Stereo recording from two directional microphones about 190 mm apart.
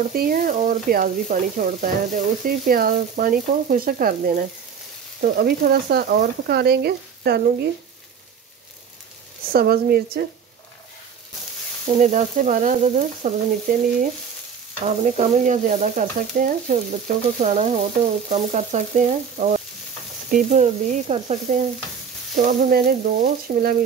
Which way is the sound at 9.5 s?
55° right (ahead or behind).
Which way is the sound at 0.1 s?
50° right (ahead or behind).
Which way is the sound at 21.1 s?
40° right (ahead or behind).